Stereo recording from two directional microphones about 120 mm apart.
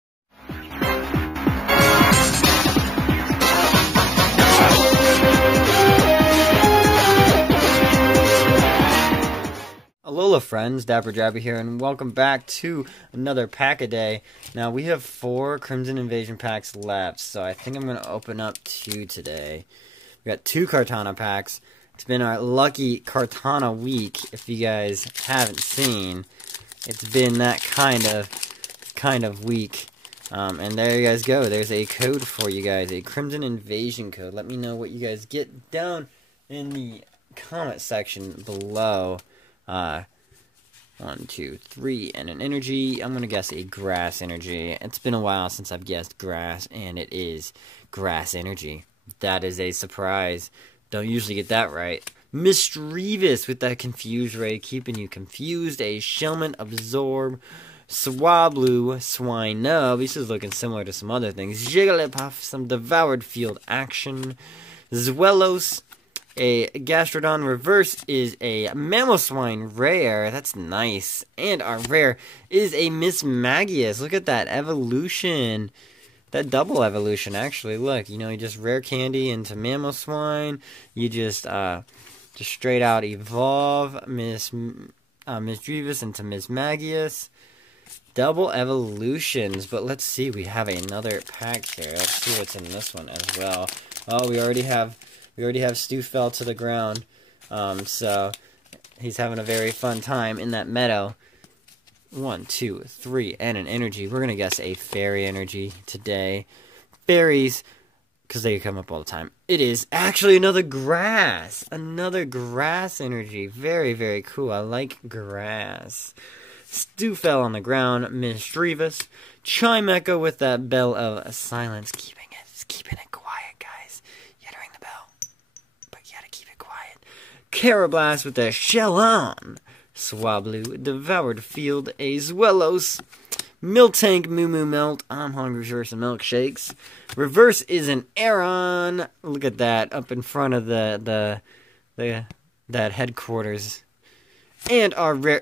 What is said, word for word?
Alola friends, Dapper Drabby here, and welcome back to another pack-a-day. Now, we have four Crimson Invasion packs left, so I think I'm going to open up two today. We got two Kartana packs. It's been our lucky Kartana week, if you guys haven't seen. It's been that kind of, kind of week. Um, and there you guys go. There's a code for you guys, a Crimson Invasion code. Let me know what you guys get down in the comment section below. Uh, one, two, three, and an energy. I'm going to guess a grass energy. It's been a while since I've guessed grass, and it is grass energy. That is a surprise. Don't usually get that right. Misdreavus with that Confuse Ray, keeping you confused. A Shellman Absorb. Swablu, Swinub. This is looking similar to some other things. Jigglypuff, some Devoured Field Action. Zwelos. A Gastrodon Reverse is a Mamoswine rare. That's nice. And our rare is a Mismagius. Look at that evolution. That double evolution, actually. Look, you know, you just rare candy into Mamoswine. You just, uh, just straight out evolve Miss, uh, Misdreavus into Mismagius. Double evolutions. But let's see, we have another pack here. Let's see what's in this one as well. Oh, we already have... We already have Stu fell to the ground, um, so he's having a very fun time in that meadow. One, two, three, and an energy. We're going to guess a fairy energy today. Fairies, because they come up all the time. It is actually another grass. Another grass energy. Very, very cool. I like grass. Stu fell on the ground. Misdreavus. Chimecho with that Bell of Silence. Keeping it, keeping it quiet. Carablast with a Shellon, Swablu, Devoured Field, a Zwelos, Miltank, Moo Moo Melt, I'm hungry for some milkshakes. Reverse is an Aron. Look at that up in front of the the the that headquarters. And our rare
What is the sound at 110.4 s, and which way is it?
Speech, 10° left (ahead or behind).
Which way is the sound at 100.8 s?
5° left (ahead or behind).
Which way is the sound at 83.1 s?
5° right (ahead or behind).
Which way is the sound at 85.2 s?
20° right (ahead or behind).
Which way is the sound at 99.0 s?
15° right (ahead or behind).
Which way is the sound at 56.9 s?
15° right (ahead or behind).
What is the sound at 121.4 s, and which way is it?
Whispering, centre (ahead or behind).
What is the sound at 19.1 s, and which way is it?
Speech, 25° right (ahead or behind).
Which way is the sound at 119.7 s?
5° right (ahead or behind).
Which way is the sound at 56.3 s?
25° right (ahead or behind).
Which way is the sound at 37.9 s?
20° right (ahead or behind).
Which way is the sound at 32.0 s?
40° right (ahead or behind).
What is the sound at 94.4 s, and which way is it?
Speech, 55° right (ahead or behind).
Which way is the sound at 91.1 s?
30° right (ahead or behind).